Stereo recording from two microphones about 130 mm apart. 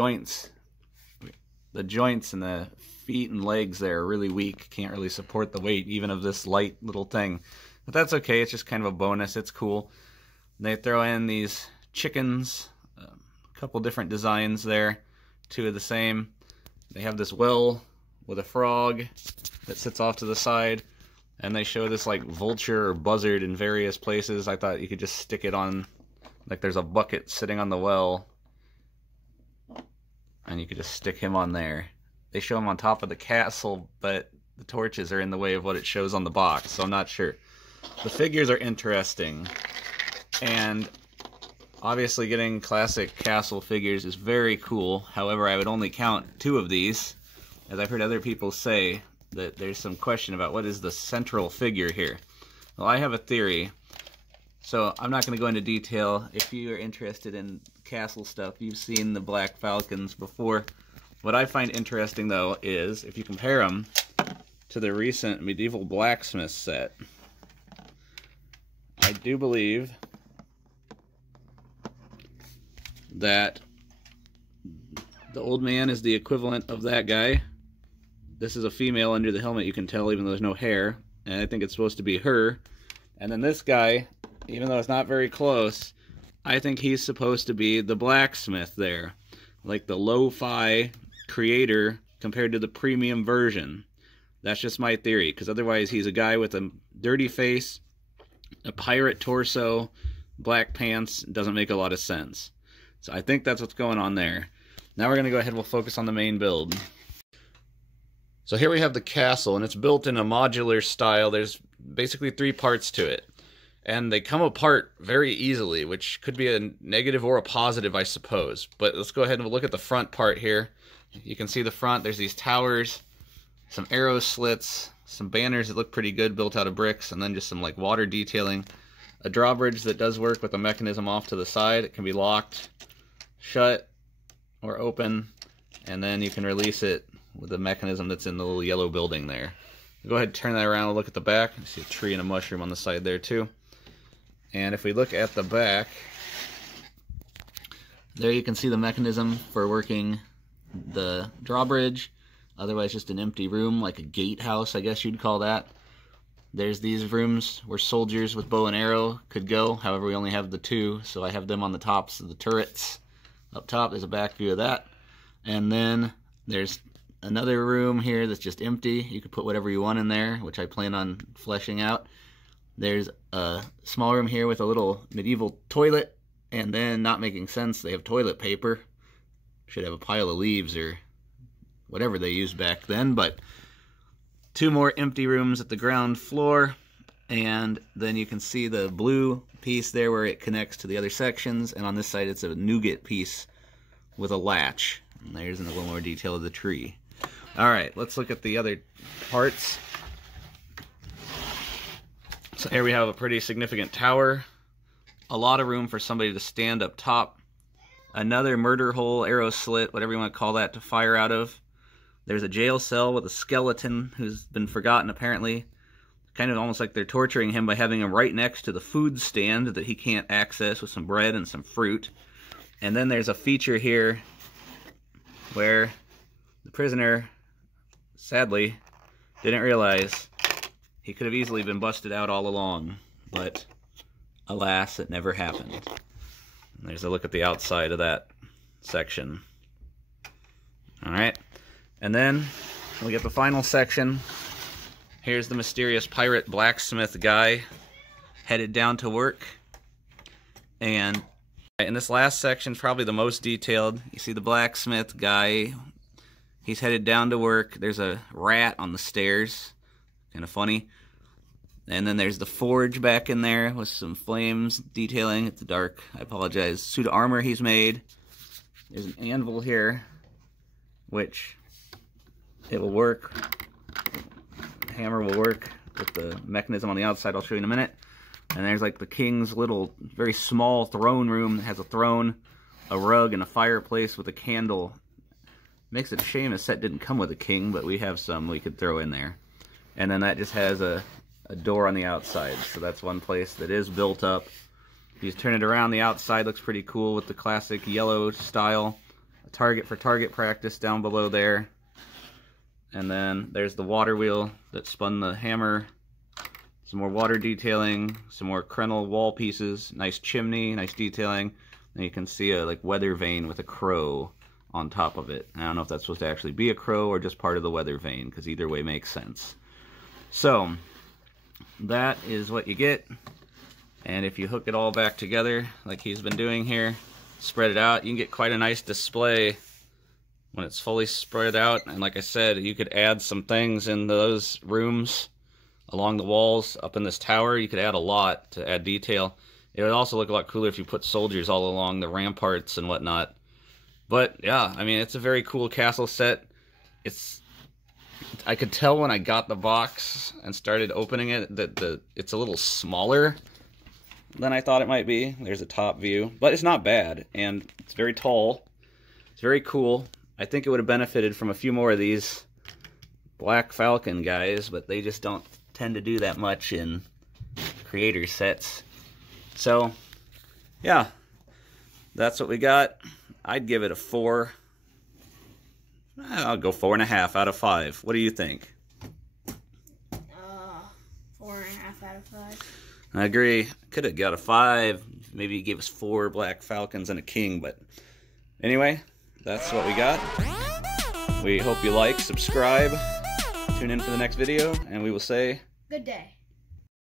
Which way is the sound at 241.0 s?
5° left (ahead or behind).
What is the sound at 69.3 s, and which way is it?
Speech, centre (ahead or behind).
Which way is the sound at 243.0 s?
10° left (ahead or behind).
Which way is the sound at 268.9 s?
30° left (ahead or behind).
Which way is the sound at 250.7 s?
Centre (ahead or behind).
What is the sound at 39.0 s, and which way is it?
Speech, 20° left (ahead or behind).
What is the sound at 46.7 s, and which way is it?
Speech, centre (ahead or behind).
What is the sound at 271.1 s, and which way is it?
Speech, 15° left (ahead or behind).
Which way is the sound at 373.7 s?
Centre (ahead or behind).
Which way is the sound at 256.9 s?
5° left (ahead or behind).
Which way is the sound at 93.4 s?
5° left (ahead or behind).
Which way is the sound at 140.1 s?
5° left (ahead or behind).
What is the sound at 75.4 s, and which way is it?
Speech, 10° left (ahead or behind).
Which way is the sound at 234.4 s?
5° left (ahead or behind).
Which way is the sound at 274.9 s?
15° left (ahead or behind).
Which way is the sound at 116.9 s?
Centre (ahead or behind).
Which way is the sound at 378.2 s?
20° right (ahead or behind).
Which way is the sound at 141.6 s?
10° right (ahead or behind).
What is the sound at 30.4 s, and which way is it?
Speech, centre (ahead or behind).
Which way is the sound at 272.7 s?
20° left (ahead or behind).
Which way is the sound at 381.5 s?
90° right.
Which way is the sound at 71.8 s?
5° right (ahead or behind).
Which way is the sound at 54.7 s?
Centre (ahead or behind).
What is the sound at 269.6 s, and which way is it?
Speech, 25° left (ahead or behind).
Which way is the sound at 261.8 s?
Centre (ahead or behind).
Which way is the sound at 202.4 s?
5° left (ahead or behind).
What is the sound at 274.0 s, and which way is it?
Biting, 15° right (ahead or behind).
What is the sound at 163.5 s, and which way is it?
Speech, 5° left (ahead or behind).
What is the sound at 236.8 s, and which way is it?
Speech, 5° left (ahead or behind).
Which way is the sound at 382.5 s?
Centre (ahead or behind).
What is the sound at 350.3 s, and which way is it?
Speech, 5° left (ahead or behind).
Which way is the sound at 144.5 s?
10° left (ahead or behind).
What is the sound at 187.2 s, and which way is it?
Speech, 5° left (ahead or behind).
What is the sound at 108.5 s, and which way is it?
Speech, centre (ahead or behind).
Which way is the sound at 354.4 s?
10° left (ahead or behind).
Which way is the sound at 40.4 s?
5° left (ahead or behind).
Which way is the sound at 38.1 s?
Centre (ahead or behind).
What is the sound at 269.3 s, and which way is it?
Speech, 45° left (ahead or behind).